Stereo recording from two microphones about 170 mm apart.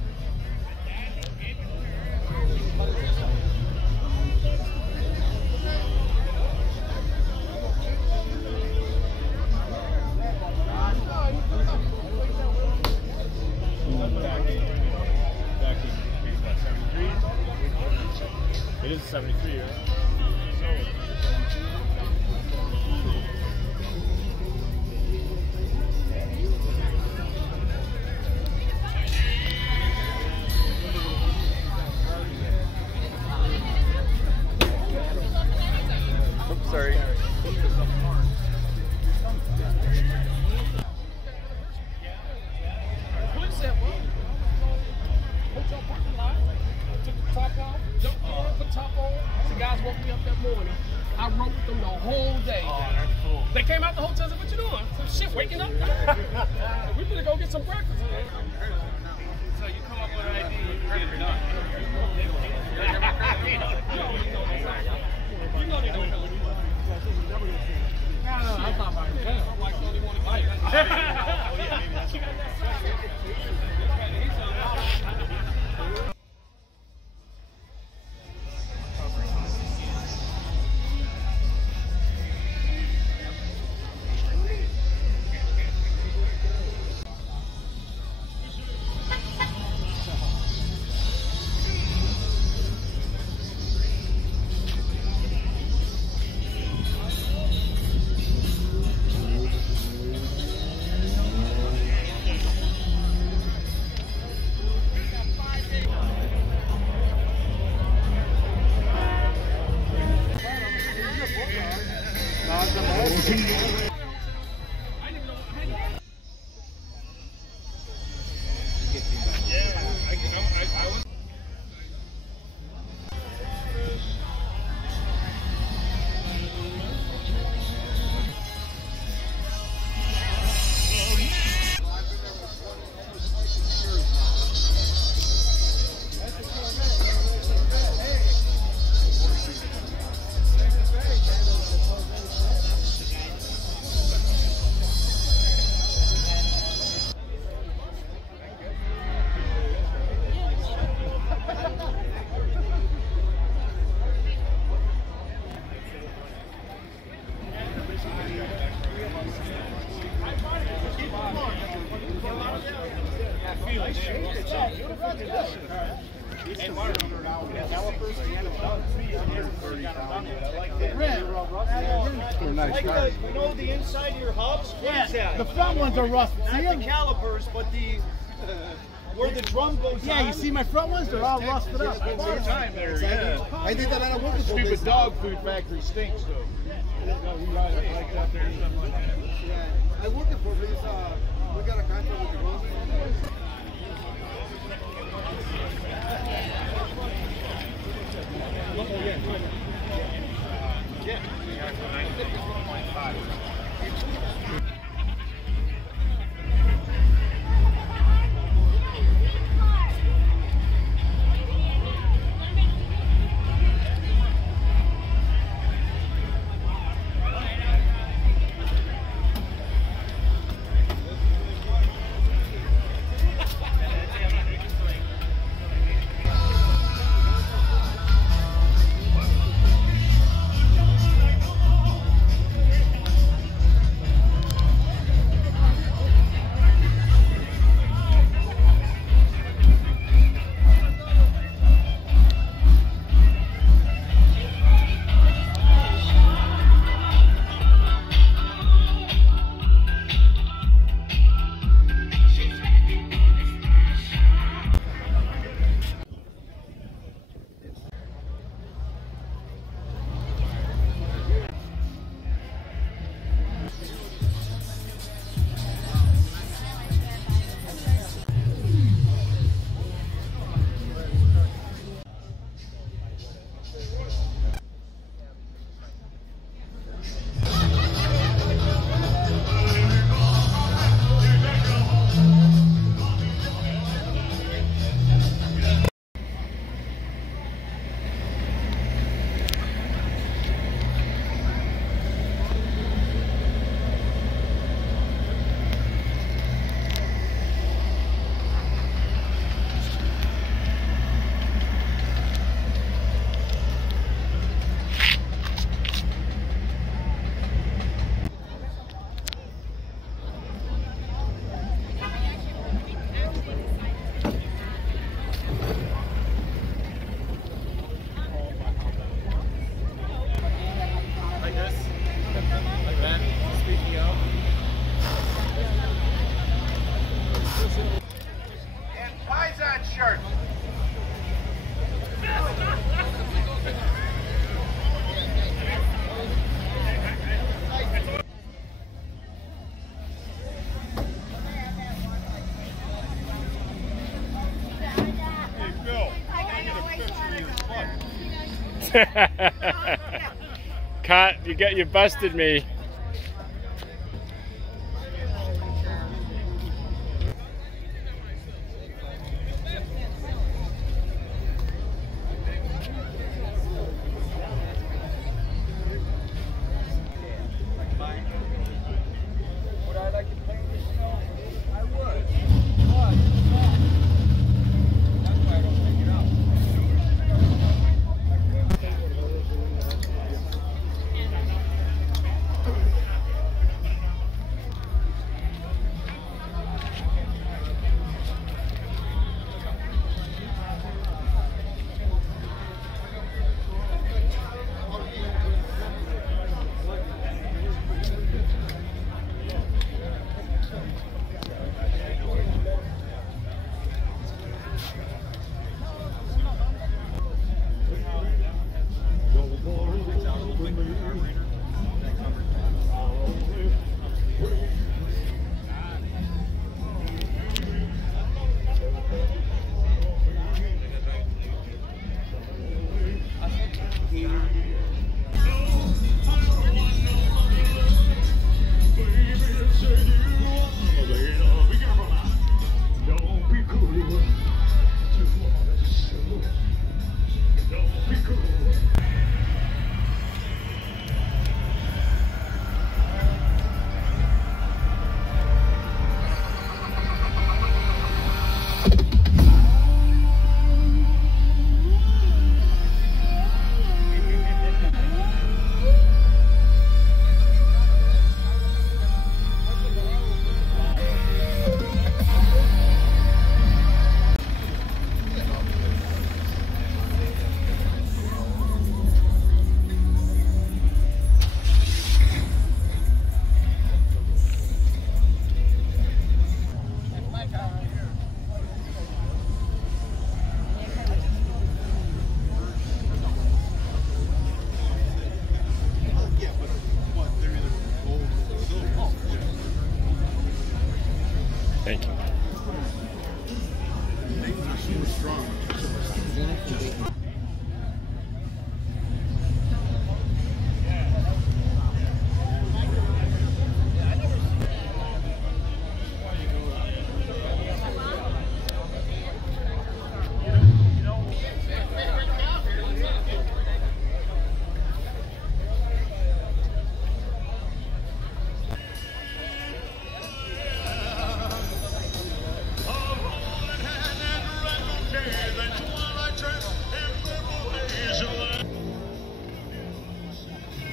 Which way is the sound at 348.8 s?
10° left (ahead or behind).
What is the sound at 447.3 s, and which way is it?
Printer, 20° right (ahead or behind).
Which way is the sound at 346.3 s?
55° left (ahead or behind).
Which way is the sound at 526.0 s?
Centre (ahead or behind).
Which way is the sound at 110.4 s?
65° left (ahead or behind).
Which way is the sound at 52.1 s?
20° right (ahead or behind).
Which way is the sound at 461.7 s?
15° right (ahead or behind).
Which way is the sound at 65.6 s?
40° left (ahead or behind).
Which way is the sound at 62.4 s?
20° left (ahead or behind).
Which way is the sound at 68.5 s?
Centre (ahead or behind).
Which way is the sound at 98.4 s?
65° right (ahead or behind).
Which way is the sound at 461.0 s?
15° right (ahead or behind).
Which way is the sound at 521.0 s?
15° left (ahead or behind).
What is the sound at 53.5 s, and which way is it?
Speech, 40° right (ahead or behind).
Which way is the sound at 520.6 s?
15° left (ahead or behind).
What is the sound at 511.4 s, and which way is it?
Vehicle, 70° right (ahead or behind).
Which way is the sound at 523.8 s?
Centre (ahead or behind).